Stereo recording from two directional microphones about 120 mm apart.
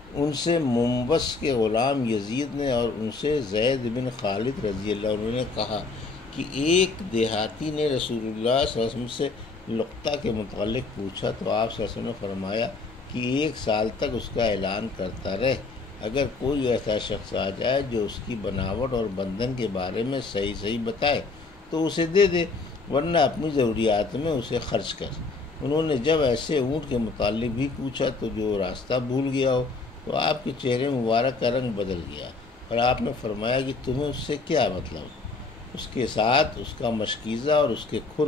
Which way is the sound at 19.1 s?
40° left (ahead or behind).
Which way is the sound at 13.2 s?
40° left (ahead or behind).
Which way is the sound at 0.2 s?
35° left (ahead or behind).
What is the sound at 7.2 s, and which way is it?
Speech, 50° left (ahead or behind).